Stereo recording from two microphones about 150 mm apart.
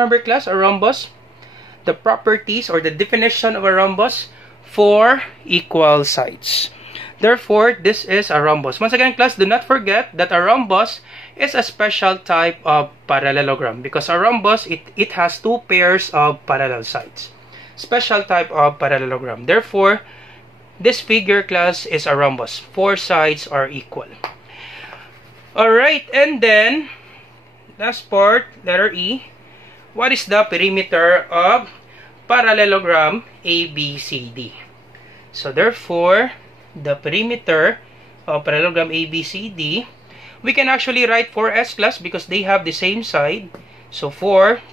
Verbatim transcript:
Remember class, a rhombus, the properties or the definition of a rhombus, four equal sides. Therefore, this is a rhombus. Once again class, do not forget that a rhombus is a special type of parallelogram because a rhombus, it, it has two pairs of parallel sides. Special type of parallelogram. Therefore, this figure class is a rhombus. Four sides are equal. Alright, and then last part, letter E. What is the perimeter of parallelogram A B C D? So therefore, the perimeter of parallelogram A B C D, we can actually write four S class because they have the same side. So four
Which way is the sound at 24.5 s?
Centre (ahead or behind).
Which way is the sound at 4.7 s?
Centre (ahead or behind).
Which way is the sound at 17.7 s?
25° right (ahead or behind).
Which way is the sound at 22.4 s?
5° left (ahead or behind).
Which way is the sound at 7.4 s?
Centre (ahead or behind).